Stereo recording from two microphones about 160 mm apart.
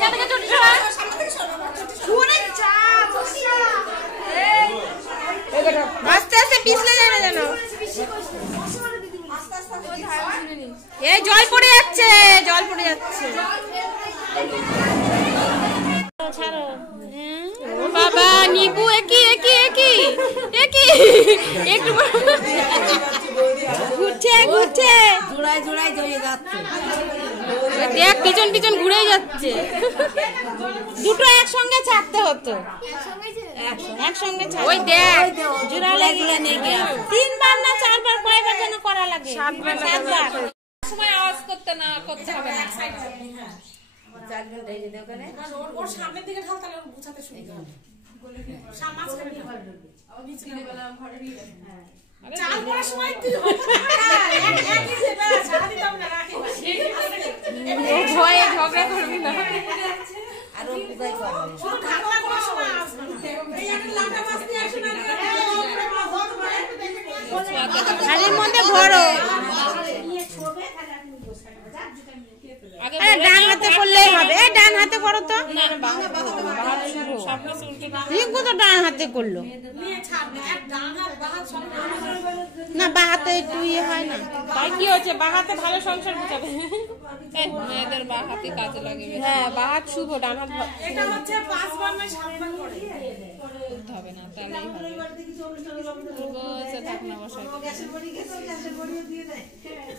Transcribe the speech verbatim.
আস্তে আস্তে পিছলে যাবে যেন। এই জল পড়ে যাচ্ছে, জল পড়ে যাচ্ছে। বাবা নিবু একই একই একই একই একটু ঘুরছে ঘুরছে জোড়ায় জোড়ায় জড়িয়ে যাচ্ছে। দেখ পিছন পিছন ঘুরেই যাচ্ছে। দুটো একসঙ্গে ছাড়তে হতো, একসঙ্গে ওই দেখ জোড়া লেগে নেই। তিনবার না চারবার কয়বার যেন করা লাগে? সাতবার সাতবার সময় আওয়াজ করতে না করতে হবে না। ওর সামনের দিকে ঢাল, তাহলে বুঝাতে সুবিধা হবে। চাল করার সময় ভয়ে ঝগড়া করবি না। আরো বুঝাই থালির মধ্যে ভরো। ডান হাতে করলেই হবে। ডান হাতে করো তো। রিঙ্কু তো ডান হাতে করলো না, বা হাতে একটু ইয়ে হয় না। তাই কি হচ্ছে, বা হাতে ভালো সংসার গুছাবে। মেয়েদের বা হাতে কাজে লাগে। হ্যাঁ বা হাত শুভ, ডান হাত এটা হচ্ছে পাঁচবার না সাতবার করে করতে হবে না, তাহলেই হবে। বসে থাক না, বসে গ্যাসের বড়ি গ্যাসের বড়ি দিয়ে দেয়।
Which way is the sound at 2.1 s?
35° left (ahead or behind).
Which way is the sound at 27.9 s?
Centre (ahead or behind).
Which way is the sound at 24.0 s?
35° right (ahead or behind).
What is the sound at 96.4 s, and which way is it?
Singing, 40° right (ahead or behind).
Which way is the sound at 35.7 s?
35° right (ahead or behind).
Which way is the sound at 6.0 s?
15° right (ahead or behind).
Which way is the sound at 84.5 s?
25° left (ahead or behind).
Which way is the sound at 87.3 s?
45° right (ahead or behind).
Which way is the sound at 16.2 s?
45° right (ahead or behind).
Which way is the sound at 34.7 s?
Centre (ahead or behind).